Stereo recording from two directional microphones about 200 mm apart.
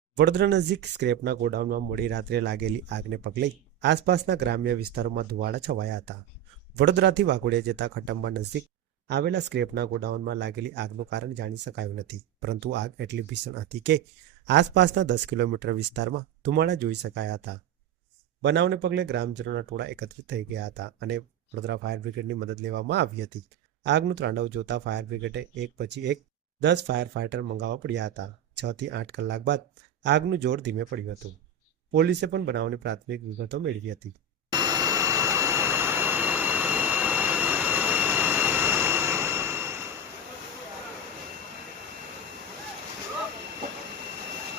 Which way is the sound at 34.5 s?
20° right (ahead or behind).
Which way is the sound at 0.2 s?
55° right (ahead or behind).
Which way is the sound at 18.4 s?
60° right (ahead or behind).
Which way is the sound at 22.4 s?
60° right (ahead or behind).